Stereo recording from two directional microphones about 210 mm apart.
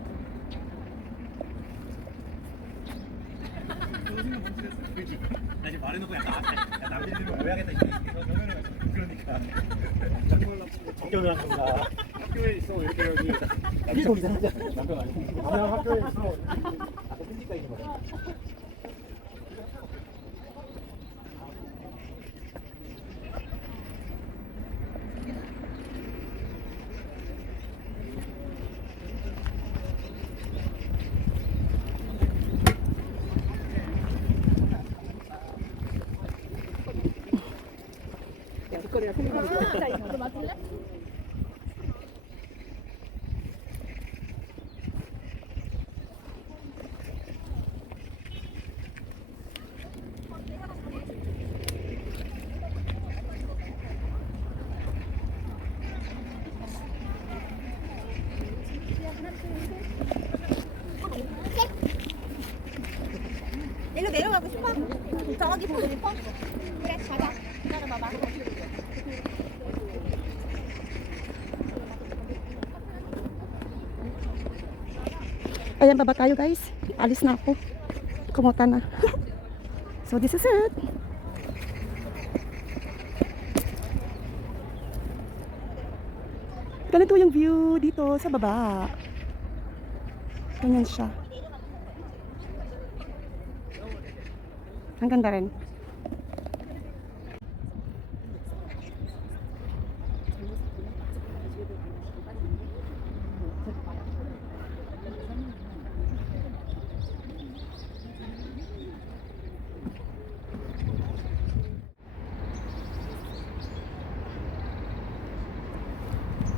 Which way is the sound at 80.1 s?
10° left (ahead or behind).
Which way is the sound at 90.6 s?
Centre (ahead or behind).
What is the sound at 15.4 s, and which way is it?
Speech, 20° right (ahead or behind).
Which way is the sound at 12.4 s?
45° right (ahead or behind).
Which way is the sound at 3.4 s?
50° right (ahead or behind).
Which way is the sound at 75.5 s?
20° left (ahead or behind).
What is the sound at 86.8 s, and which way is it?
Speech, centre (ahead or behind).